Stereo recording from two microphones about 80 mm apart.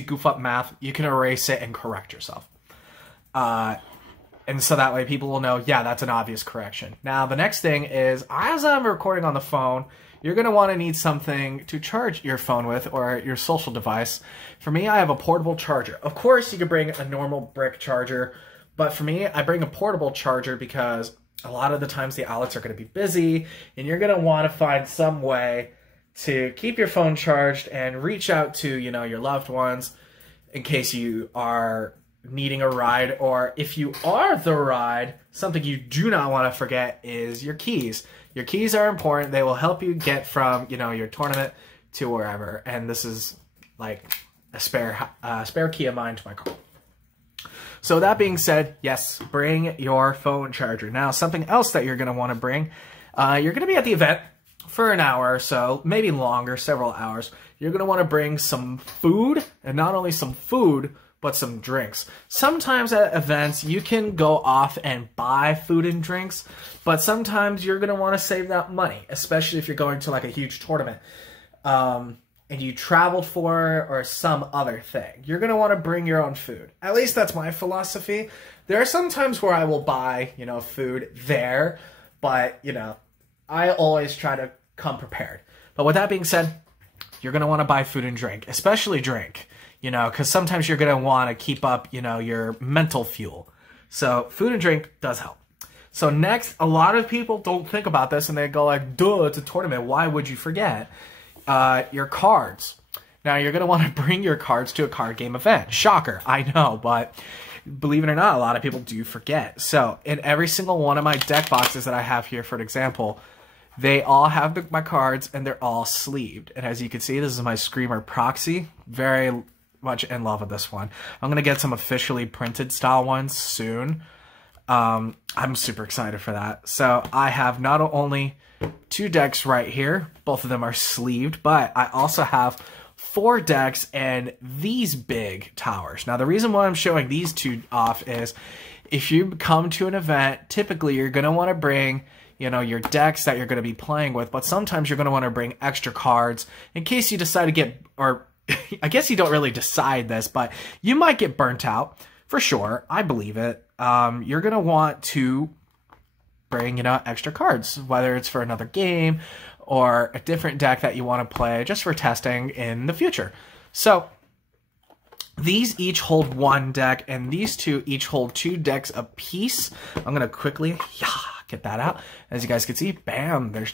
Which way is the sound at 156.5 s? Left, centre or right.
Centre.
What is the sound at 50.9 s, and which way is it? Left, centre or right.
Speech, centre.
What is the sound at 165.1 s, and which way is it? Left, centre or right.
Speech, centre.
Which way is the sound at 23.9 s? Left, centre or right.
Centre.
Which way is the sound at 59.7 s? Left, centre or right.
Left.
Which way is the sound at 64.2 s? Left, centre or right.
Centre.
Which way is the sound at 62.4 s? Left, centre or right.
Centre.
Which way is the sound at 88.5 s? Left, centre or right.
Centre.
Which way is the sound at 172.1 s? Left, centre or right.
Centre.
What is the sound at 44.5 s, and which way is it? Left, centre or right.
Speech, centre.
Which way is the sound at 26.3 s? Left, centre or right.
Centre.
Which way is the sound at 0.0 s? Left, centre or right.
Centre.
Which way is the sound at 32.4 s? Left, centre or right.
Centre.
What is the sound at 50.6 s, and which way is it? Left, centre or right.
Speech, left.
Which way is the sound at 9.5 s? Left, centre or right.
Centre.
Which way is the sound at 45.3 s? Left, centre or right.
Centre.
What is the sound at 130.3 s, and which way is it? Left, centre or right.
Speech, centre.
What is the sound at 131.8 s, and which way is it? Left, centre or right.
Speech, left.